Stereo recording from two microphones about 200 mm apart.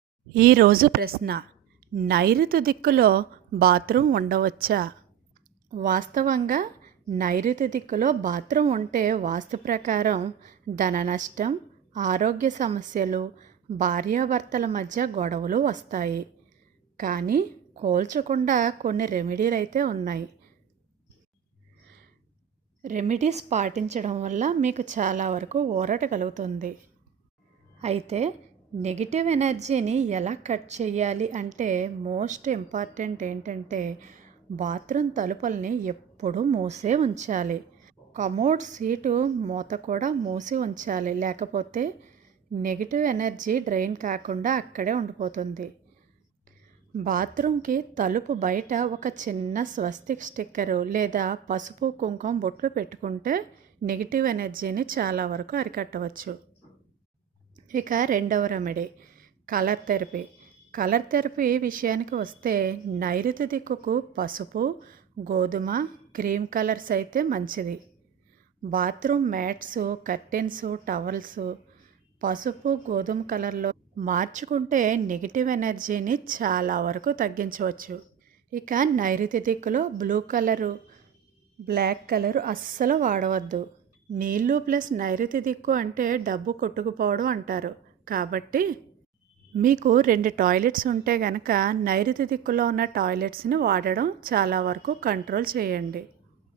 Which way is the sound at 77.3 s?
45° right (ahead or behind).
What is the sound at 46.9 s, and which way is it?
A woman's voice, 45° right (ahead or behind).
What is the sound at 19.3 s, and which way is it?
A woman's voice, 45° right (ahead or behind).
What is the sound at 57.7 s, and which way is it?
A woman's voice, 40° right (ahead or behind).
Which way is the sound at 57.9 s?
40° right (ahead or behind).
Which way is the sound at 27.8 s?
30° right (ahead or behind).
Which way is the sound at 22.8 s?
40° right (ahead or behind).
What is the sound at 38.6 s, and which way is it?
Speech, 40° right (ahead or behind).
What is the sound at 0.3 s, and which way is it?
A woman's voice, 45° right (ahead or behind).